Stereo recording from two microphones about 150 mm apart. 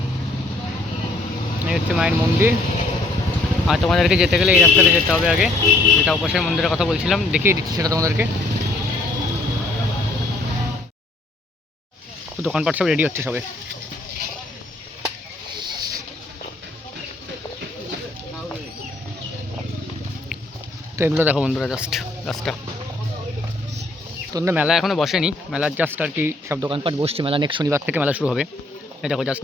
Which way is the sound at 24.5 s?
5° right (ahead or behind).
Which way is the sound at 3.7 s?
Centre (ahead or behind).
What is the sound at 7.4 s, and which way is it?
Speech, 20° right (ahead or behind).